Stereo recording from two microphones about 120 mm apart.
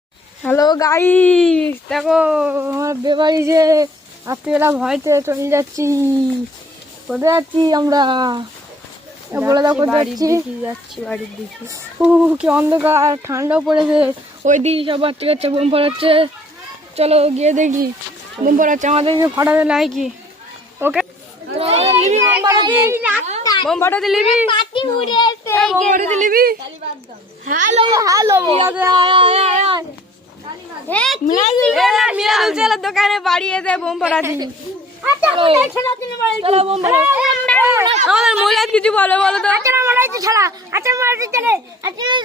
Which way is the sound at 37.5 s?
5° left (ahead or behind).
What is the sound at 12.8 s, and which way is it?
Speech, 25° right (ahead or behind).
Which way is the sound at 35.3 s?
50° right (ahead or behind).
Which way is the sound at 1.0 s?
15° left (ahead or behind).